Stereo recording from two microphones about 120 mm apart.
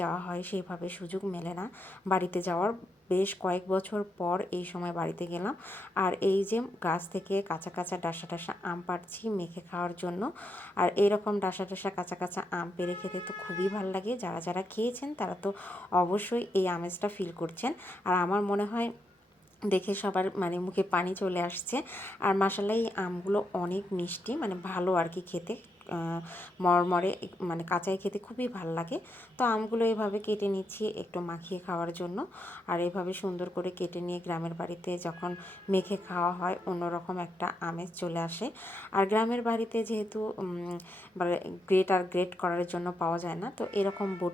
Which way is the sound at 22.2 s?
15° left (ahead or behind).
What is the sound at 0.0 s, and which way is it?
A woman's voice, 15° left (ahead or behind).